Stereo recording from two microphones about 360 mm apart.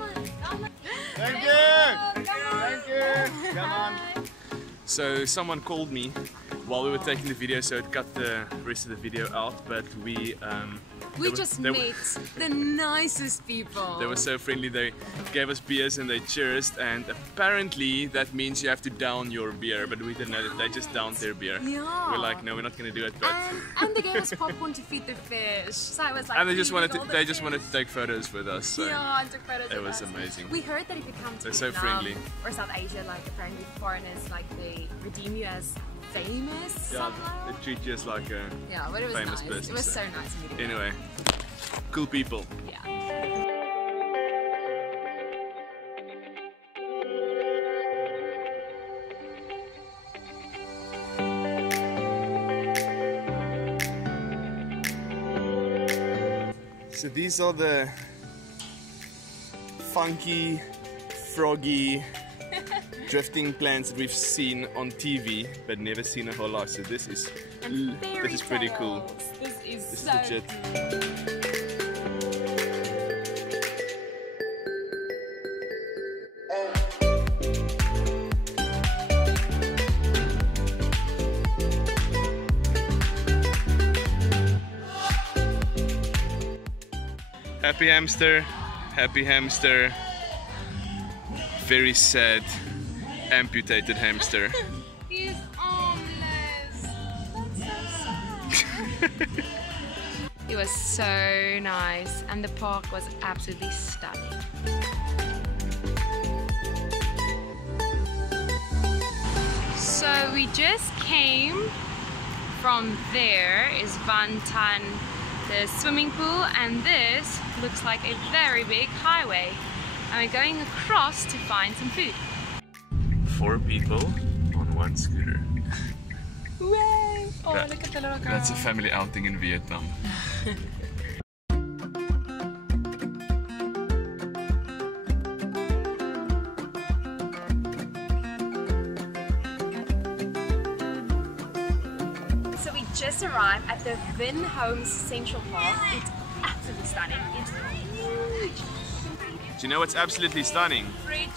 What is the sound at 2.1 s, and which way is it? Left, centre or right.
Music, centre.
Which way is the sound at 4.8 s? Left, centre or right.
Centre.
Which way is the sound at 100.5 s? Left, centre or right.
Centre.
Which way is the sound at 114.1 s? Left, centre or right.
Centre.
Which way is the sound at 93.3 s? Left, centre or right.
Centre.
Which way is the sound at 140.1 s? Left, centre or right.
Centre.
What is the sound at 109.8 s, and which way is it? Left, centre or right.
Speech, centre.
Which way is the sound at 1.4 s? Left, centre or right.
Centre.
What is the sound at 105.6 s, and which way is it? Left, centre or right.
Music, centre.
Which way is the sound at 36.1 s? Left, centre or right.
Centre.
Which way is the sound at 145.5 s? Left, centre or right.
Centre.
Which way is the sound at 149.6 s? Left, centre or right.
Centre.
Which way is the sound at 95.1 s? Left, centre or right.
Right.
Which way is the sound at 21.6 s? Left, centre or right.
Centre.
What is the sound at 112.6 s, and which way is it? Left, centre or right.
Speech, centre.